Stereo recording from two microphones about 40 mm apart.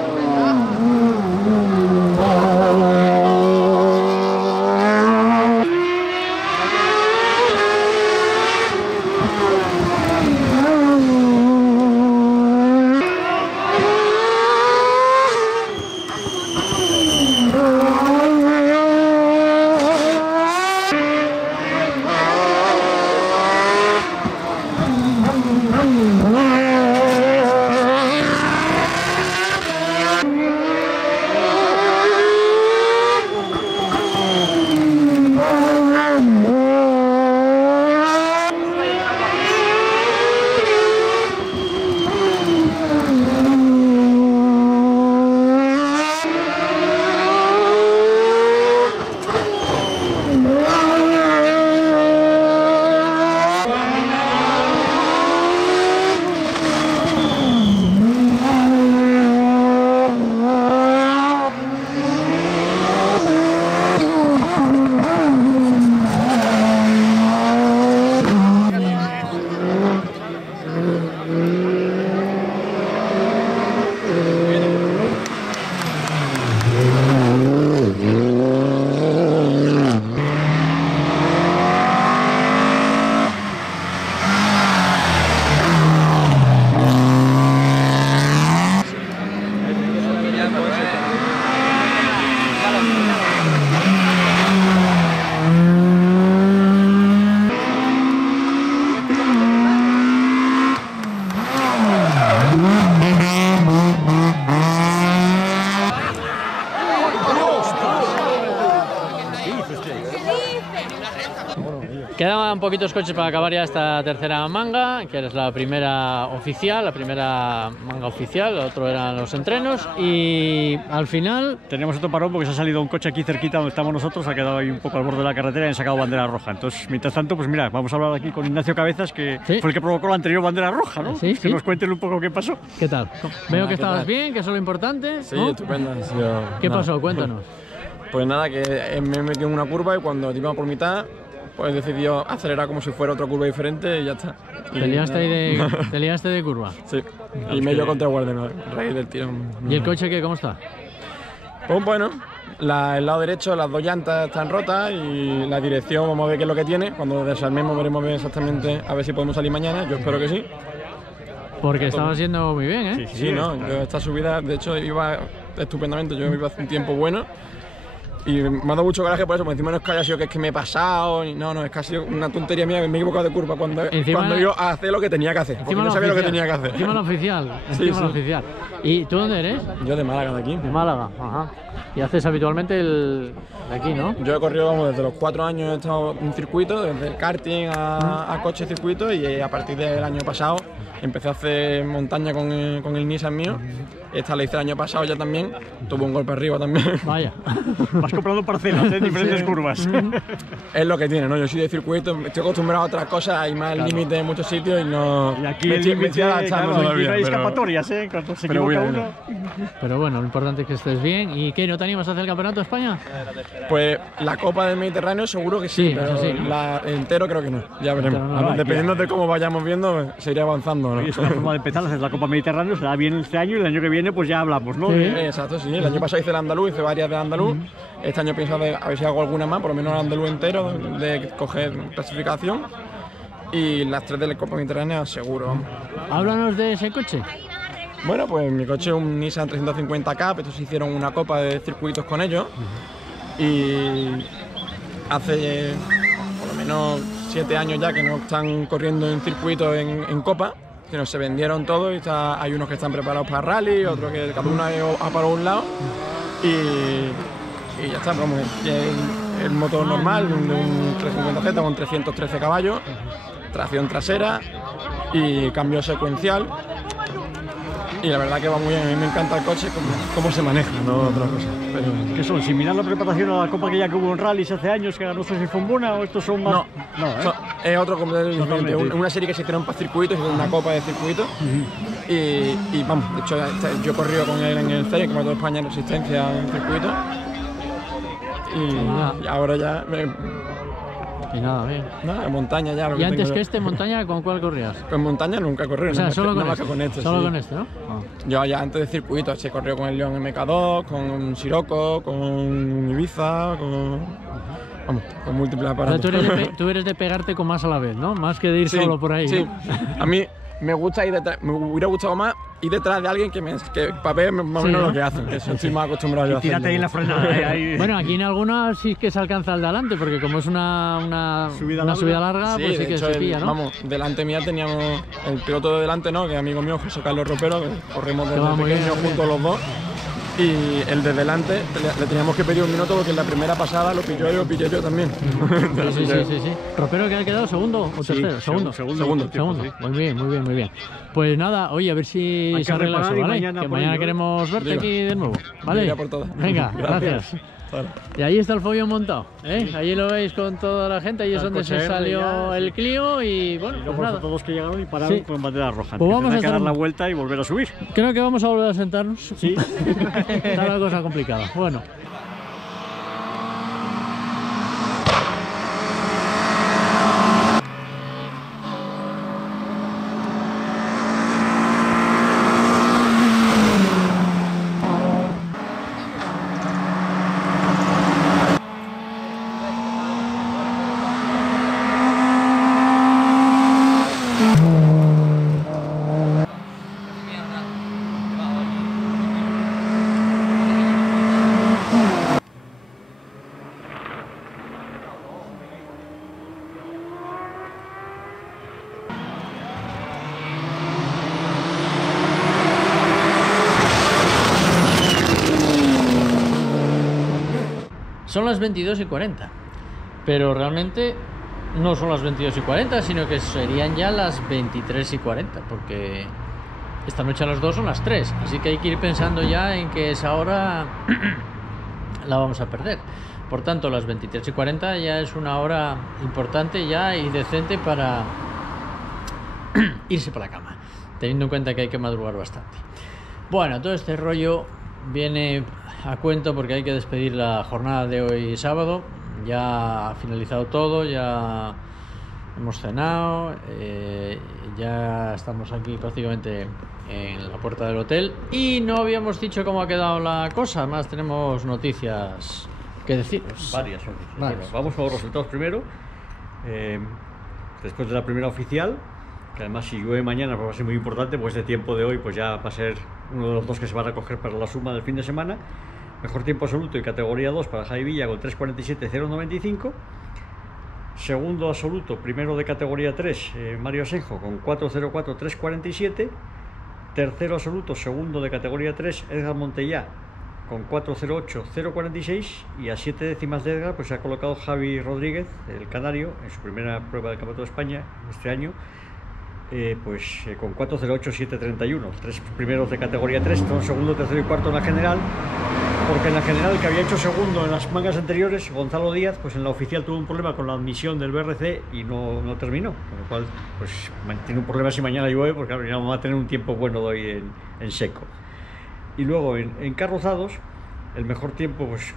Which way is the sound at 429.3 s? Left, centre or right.
Centre.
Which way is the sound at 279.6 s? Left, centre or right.
Centre.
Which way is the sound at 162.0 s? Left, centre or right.
Right.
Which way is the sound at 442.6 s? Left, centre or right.
Centre.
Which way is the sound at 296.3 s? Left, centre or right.
Right.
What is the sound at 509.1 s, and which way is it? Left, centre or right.
Speech, right.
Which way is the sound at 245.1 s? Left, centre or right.
Centre.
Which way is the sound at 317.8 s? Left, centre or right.
Right.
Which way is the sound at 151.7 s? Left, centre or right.
Right.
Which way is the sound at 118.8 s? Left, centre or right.
Centre.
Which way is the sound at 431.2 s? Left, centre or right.
Centre.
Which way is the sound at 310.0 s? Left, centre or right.
Right.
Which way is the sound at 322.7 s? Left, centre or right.
Right.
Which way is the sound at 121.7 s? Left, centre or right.
Right.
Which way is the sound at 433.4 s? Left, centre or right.
Centre.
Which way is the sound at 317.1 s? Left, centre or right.
Centre.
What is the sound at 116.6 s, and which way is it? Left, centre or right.
Speech, right.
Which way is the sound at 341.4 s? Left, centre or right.
Right.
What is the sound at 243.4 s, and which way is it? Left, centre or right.
Speech, centre.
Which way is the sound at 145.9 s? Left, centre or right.
Right.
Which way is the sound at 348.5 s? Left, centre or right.
Right.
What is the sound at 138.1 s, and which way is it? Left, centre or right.
Speech, right.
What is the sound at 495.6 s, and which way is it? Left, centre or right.
Speech, right.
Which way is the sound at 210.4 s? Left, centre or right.
Right.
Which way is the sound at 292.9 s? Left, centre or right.
Right.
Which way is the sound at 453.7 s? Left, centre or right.
Right.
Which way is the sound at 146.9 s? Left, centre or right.
Right.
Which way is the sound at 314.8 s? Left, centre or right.
Centre.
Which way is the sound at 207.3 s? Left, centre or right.
Centre.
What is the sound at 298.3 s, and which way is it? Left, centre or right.
Speech, centre.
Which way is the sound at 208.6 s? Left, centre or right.
Right.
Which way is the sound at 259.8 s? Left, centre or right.
Right.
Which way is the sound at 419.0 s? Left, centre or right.
Centre.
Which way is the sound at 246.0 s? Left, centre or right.
Centre.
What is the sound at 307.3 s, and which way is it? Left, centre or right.
Speech, right.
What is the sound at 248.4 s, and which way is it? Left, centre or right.
Speech, right.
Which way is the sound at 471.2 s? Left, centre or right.
Right.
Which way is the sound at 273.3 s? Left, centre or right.
Centre.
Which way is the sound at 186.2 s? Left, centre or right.
Centre.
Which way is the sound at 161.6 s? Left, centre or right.
Right.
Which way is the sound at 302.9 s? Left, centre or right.
Right.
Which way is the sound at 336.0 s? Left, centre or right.
Right.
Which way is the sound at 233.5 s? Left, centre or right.
Right.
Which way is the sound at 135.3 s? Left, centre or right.
Right.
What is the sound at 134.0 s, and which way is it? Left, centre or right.
Speech, right.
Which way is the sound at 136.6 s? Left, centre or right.
Right.